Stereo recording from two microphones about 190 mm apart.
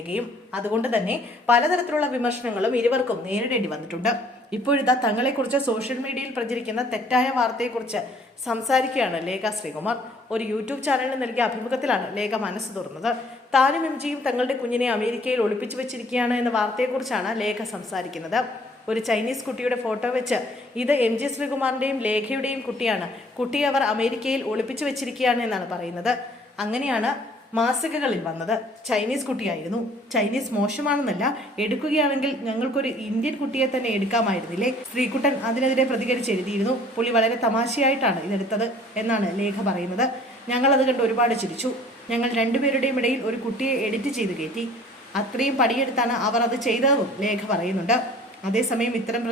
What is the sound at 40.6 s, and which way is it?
A woman's voice, 35° left (ahead or behind).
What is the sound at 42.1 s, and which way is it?
A woman's voice, centre (ahead or behind).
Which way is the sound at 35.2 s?
40° left (ahead or behind).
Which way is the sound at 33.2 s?
5° right (ahead or behind).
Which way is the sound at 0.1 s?
10° right (ahead or behind).